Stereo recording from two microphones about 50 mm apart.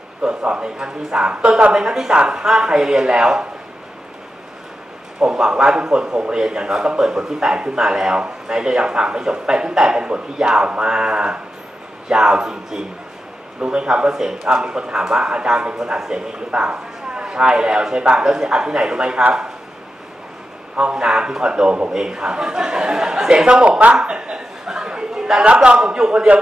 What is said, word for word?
ตรวจสอบในขั้นที่สามตรวจสอบในขั้นที่สามถ้าใครเรียนแล้วผมหวังว่าทุกคนคงเรียนอย่างน้อยก็เปิดบทที่แปดขึ้นมาแล้วแม้จะยังฟังไม่จบแต่ที่แปดเป็นบทที่ยาวมากยาวจริงๆรู้ไหมครับว่าเสียงอ่ามีคนถามว่าอาจารย์เป็นคนอัดเสียงเองหรือเปล่าใช่แล้วใช่ป่ะแล้วเสียงอัดที่ไหนรู้ไหมครับห้องน้ำที่คอนโดผมเองครับเสียงสงบป่ะแต่รับรองผมอยู่คนเดียว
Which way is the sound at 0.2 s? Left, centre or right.
Centre.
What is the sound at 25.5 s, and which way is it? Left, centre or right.
A man's voice, right.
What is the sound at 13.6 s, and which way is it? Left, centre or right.
A man's voice, centre.